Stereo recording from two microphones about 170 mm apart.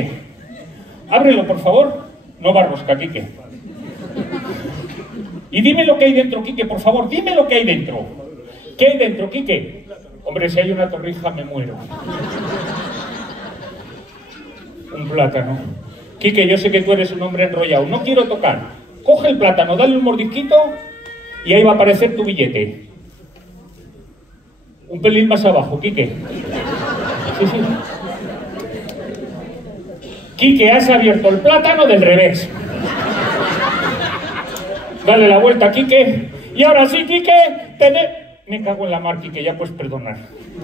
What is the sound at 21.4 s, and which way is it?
A man's voice, 35° right (ahead or behind).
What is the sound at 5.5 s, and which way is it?
A man's voice, 40° right (ahead or behind).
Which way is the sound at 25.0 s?
35° right (ahead or behind).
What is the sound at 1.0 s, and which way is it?
A man's voice, 35° right (ahead or behind).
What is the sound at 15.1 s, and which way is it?
A man's voice, 35° right (ahead or behind).